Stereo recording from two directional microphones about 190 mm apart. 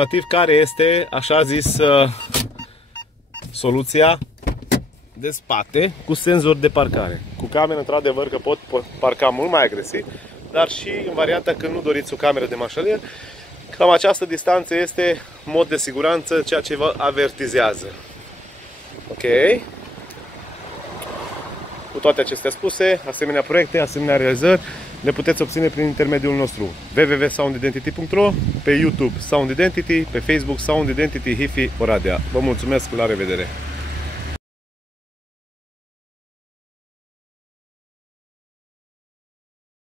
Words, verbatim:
Care este așa zis soluția de spate cu senzor de parcare. Cu cameră, într-adevăr, că pot parca mult mai agresiv, dar și în varianta când nu doriți o cameră de mașalier, cam această distanță este mod de siguranță, ceea ce vă avertizează. Ok? Cu toate acestea spuse, asemenea proiecte, asemenea realizări le puteți obține prin intermediul nostru w w w punct sound identity punct ro, pe YouTube Sound Identity, pe Facebook Sound Identity Hifi Oradea. Vă mulțumesc, la revedere!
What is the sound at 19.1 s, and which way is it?
Speech, 5° left (ahead or behind).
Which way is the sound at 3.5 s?
30° left (ahead or behind).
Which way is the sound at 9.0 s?
10° left (ahead or behind).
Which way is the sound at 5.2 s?
40° left (ahead or behind).